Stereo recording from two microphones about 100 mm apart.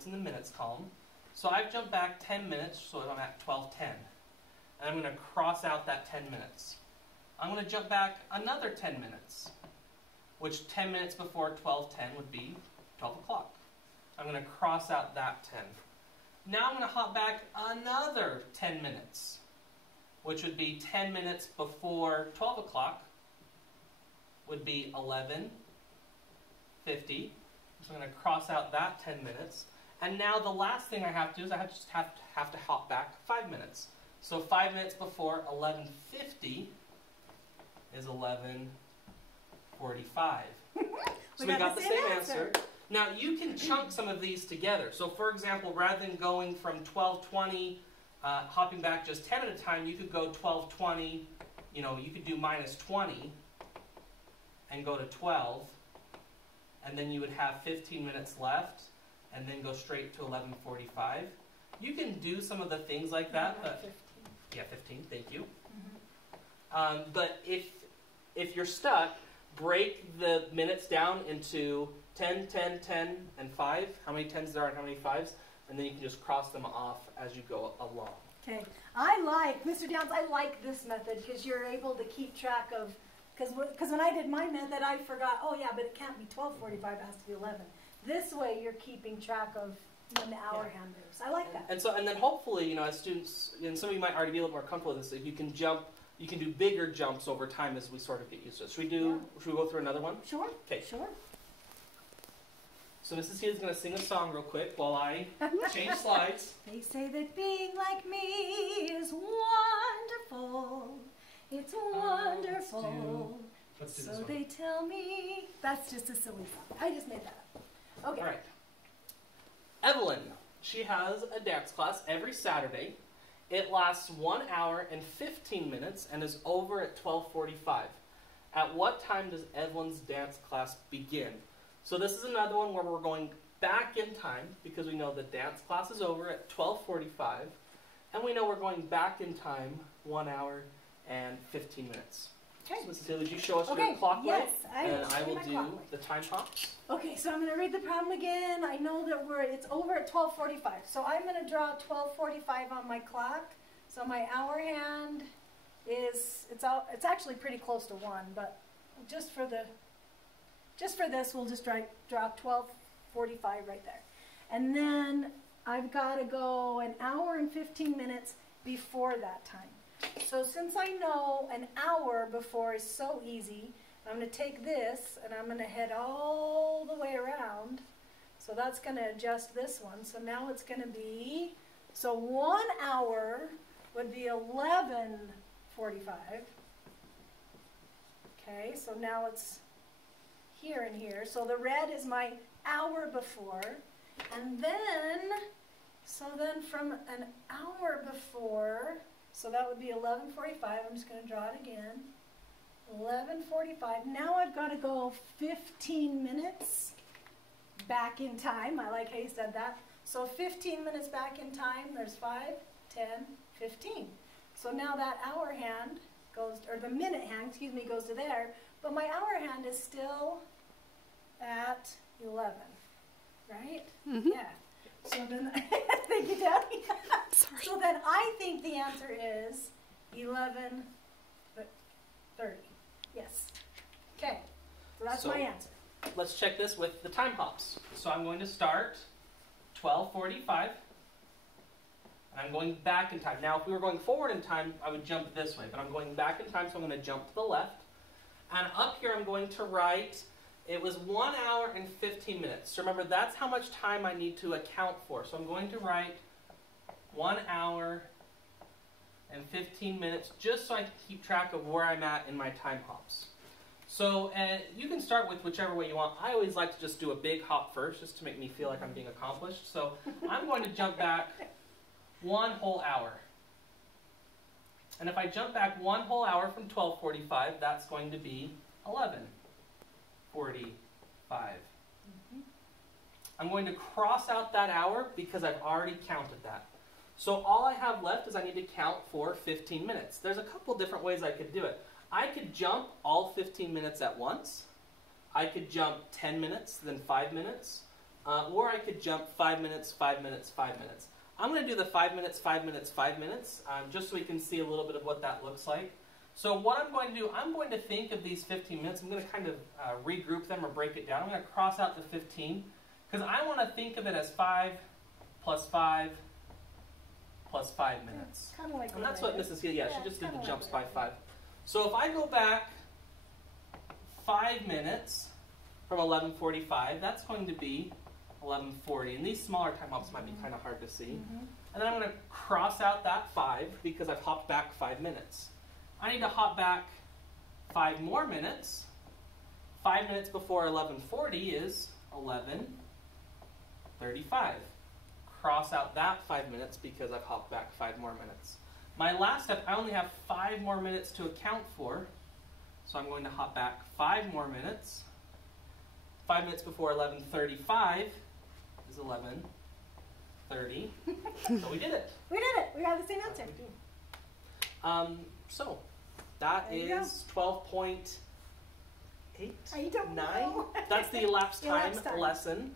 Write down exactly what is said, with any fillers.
in the minutes column. So I've jumped back ten minutes, so I'm at twelve ten. And I'm going to cross out that ten minutes. I'm going to jump back another ten minutes, which ten minutes before twelve ten would be twelve o'clock. I'm going to cross out that ten. Now I'm going to hop back another ten minutes, which would be ten minutes before twelve o'clock, would be eleven fifty. So I'm going to cross out that ten minutes. And now the last thing I have to do is I have to just have to, have to hop back five minutes. So five minutes before eleven fifty is eleven forty-five. So we, we got, got the same, same answer. answer. Now you can chunk some of these together. So for example, rather than going from twelve twenty, uh, hopping back just ten at a time, you could go twelve twenty, you know, you could do minus twenty and go to twelve, and then you would have fifteen minutes left, and then go straight to eleven forty-five. You can do some of the things like that. But, fifteen. Yeah, fifteen, thank you. Mm-hmm. um, but if, if you're stuck, break the minutes down into ten, ten, ten, and five. How many tens there are and how many fives? And then you can just cross them off as you go along. Okay. I like, Mister Downs, I like this method because you're able to keep track of, because when I did my method, I forgot, oh yeah, but it can't be twelve forty-five, it has to be eleven. This way you're keeping track of when the hour yeah. hand moves. I like that. And so, and then hopefully, you know, as students, and some of you might already be a little more comfortable with this, if you can jump, you can do bigger jumps over time as we sort of get used to it. Should we do, yeah. should we go through another one? Sure. Okay. Sure. So Missus Heath is going to sing a song real quick while I change slides. They say that being like me is wonderful. It's wonderful. Uh, let's do, let's do so this one. They tell me. That's just a silly song. I just made that up. Okay. All right. Evelyn, she has a dance class every Saturday. It lasts one hour and fifteen minutes and is over at twelve forty-five. At what time does Evelyn's dance class begin? So this is another one where we're going back in time because we know the dance class is over at twelve forty-five. And we know we're going back in time one hour and fifteen minutes. Okay. So Missus Hill, would you show us okay. your clock yes, light? And I will do the time hops. Okay, so I'm going to read the problem again. I know that we're it's over at twelve forty-five. So I'm going to draw twelve forty-five on my clock. So my hour hand is it's all it's actually pretty close to one, but just for the just for this we'll just draw draw twelve forty-five right there. And then I've got to go an hour and fifteen minutes before that time. So since I know an hour before is so easy, I'm going to take this and I'm going to head all the way around. So that's going to adjust this one. So now it's going to be, so one hour would be eleven forty-five. Okay, so now it's here and here. So the red is my hour before. And then, so then from an hour before, so that would be eleven forty-five. I'm just going to draw it again. eleven forty-five. Now I've got to go fifteen minutes back in time. I like how you said that. So fifteen minutes back in time, there's five, ten, fifteen. So now that hour hand goes, or the minute hand, excuse me, goes to there. But my hour hand is still at eleven, right? Mm-hmm. Yeah. So then, thank you, Daddy. Sorry. So then I think the answer is eleven thirty. Yes. Okay. So that's so my answer. Let's check this with the time hops. So I'm going to start twelve forty-five. And I'm going back in time. Now, if we were going forward in time, I would jump this way. But I'm going back in time, so I'm going to jump to the left. And up here, I'm going to write, it was one hour and fifteen minutes. So remember, that's how much time I need to account for. So I'm going to write one hour and fifteen minutes, just so I can keep track of where I'm at in my time hops. So uh, you can start with whichever way you want. I always like to just do a big hop first, just to make me feel like I'm being accomplished. So I'm going to jump back one whole hour. And if I jump back one whole hour from twelve forty-five, that's going to be eleven forty-five. Mm-hmm. I'm going to cross out that hour because I've already counted that. So all I have left is I need to count for fifteen minutes. There's a couple different ways I could do it. I could jump all fifteen minutes at once. I could jump ten minutes, then five minutes. Uh, or I could jump five minutes, five minutes, five minutes. I'm going to do the five minutes, five minutes, five minutes, um, just so we can see a little bit of what that looks like. So what I'm going to do, I'm going to think of these fifteen minutes. I'm going to kind of uh, regroup them or break it down. I'm going to cross out the fifteen because I want to think of it as five plus five plus five minutes. Kind of like and that's what Missus Hill, yeah, yeah, she just did the jumps by five. So if I go back five minutes from eleven forty-five, that's going to be eleven forty. And these smaller time hops might be kind of hard to see. Mm-hmm. And then I'm going to cross out that five because I've hopped back five minutes. I need to hop back five more minutes. Five minutes before eleven forty is eleven thirty-five. Cross out that five minutes because I've hopped back five more minutes. My last step, I only have five more minutes to account for. So I'm going to hop back five more minutes. Five minutes before eleven thirty-five is eleven thirty. So we did it. We did it. We got the same answer. Um, so that is twelve point eight nine. That's the elapsed time, elapsed time lesson.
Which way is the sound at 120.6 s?
25° left (ahead or behind).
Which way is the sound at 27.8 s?
10° left (ahead or behind).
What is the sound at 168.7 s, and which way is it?
Speech, 25° right (ahead or behind).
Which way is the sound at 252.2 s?
25° left (ahead or behind).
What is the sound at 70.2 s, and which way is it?
Speech, 15° left (ahead or behind).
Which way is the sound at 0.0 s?
25° left (ahead or behind).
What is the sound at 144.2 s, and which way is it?
A woman's voice, 20° right (ahead or behind).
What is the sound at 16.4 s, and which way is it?
A man's voice, 30° left (ahead or behind).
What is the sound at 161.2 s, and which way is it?
A woman's voice, 35° right (ahead or behind).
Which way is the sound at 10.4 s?
30° left (ahead or behind).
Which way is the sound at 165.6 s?
5° left (ahead or behind).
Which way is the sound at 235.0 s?
10° right (ahead or behind).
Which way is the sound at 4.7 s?
15° left (ahead or behind).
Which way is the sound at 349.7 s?
20° left (ahead or behind).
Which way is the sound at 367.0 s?
25° left (ahead or behind).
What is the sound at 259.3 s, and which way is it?
Speech, 15° left (ahead or behind).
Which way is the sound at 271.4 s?
15° right (ahead or behind).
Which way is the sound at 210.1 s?
10° right (ahead or behind).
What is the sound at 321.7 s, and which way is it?
Speech, 35° left (ahead or behind).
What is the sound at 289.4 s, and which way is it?
Speech, 30° left (ahead or behind).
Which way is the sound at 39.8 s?
25° left (ahead or behind).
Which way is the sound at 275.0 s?
10° left (ahead or behind).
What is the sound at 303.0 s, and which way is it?
Speech, 30° left (ahead or behind).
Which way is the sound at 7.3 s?
30° left (ahead or behind).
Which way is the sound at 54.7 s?
25° left (ahead or behind).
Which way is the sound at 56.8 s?
25° left (ahead or behind).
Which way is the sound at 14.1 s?
10° left (ahead or behind).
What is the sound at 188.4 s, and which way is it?
A woman's voice, 5° left (ahead or behind).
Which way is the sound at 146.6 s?
5° right (ahead or behind).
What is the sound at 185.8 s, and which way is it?
Speech, 10° right (ahead or behind).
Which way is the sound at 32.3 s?
30° left (ahead or behind).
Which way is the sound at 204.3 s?
5° right (ahead or behind).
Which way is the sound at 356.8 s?
30° left (ahead or behind).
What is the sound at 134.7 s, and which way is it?
Speech, 15° left (ahead or behind).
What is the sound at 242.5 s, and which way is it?
Speech, 20° left (ahead or behind).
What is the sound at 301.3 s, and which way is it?
Speech, 30° left (ahead or behind).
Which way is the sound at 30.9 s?
15° left (ahead or behind).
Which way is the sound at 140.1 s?
20° left (ahead or behind).